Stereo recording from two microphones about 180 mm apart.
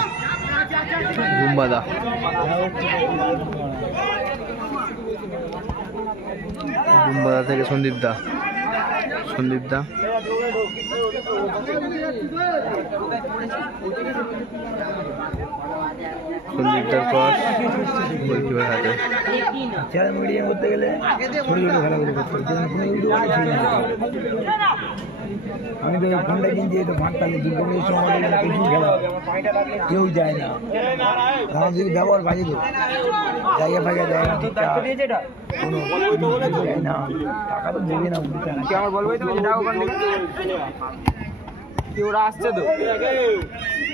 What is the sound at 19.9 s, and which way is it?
Speech, 75° left (ahead or behind).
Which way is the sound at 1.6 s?
Centre (ahead or behind).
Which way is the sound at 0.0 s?
65° left (ahead or behind).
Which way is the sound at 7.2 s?
20° right (ahead or behind).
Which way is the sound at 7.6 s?
Centre (ahead or behind).